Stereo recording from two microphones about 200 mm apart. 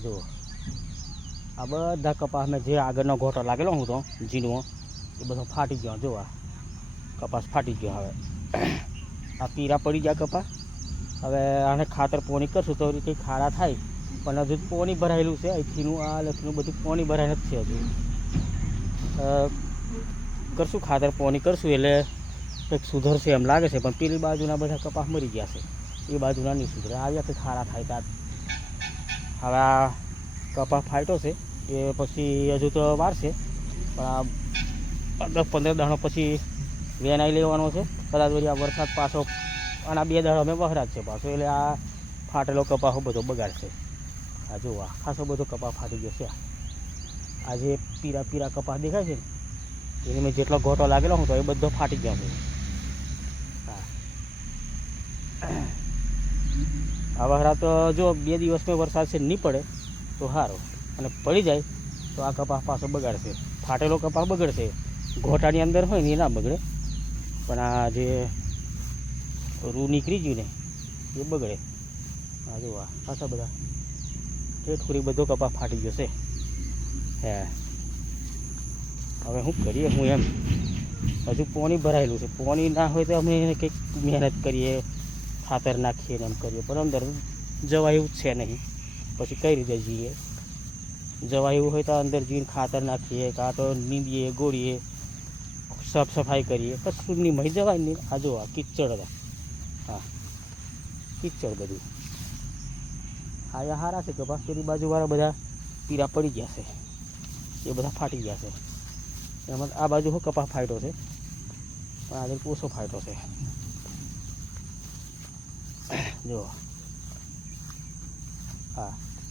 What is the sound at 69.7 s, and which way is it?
Speech, centre (ahead or behind).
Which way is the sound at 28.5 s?
60° right (ahead or behind).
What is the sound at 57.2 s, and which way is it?
Speech, centre (ahead or behind).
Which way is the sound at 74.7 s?
15° right (ahead or behind).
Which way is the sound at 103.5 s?
5° right (ahead or behind).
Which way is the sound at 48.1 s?
10° right (ahead or behind).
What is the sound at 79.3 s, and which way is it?
Speech, centre (ahead or behind).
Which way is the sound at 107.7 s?
5° left (ahead or behind).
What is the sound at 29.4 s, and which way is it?
Speech, centre (ahead or behind).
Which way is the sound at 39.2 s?
55° right (ahead or behind).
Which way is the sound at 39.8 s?
Centre (ahead or behind).